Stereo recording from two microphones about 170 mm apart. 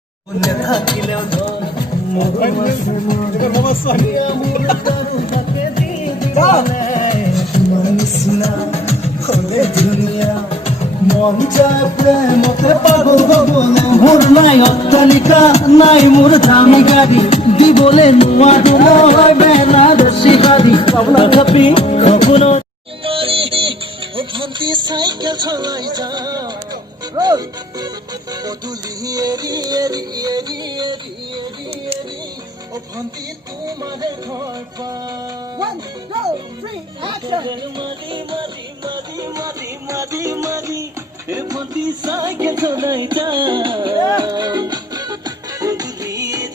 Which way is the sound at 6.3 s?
45° left (ahead or behind).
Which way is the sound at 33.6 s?
20° right (ahead or behind).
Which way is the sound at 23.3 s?
35° right (ahead or behind).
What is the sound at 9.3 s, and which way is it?
Music, 35° left (ahead or behind).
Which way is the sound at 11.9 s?
45° left (ahead or behind).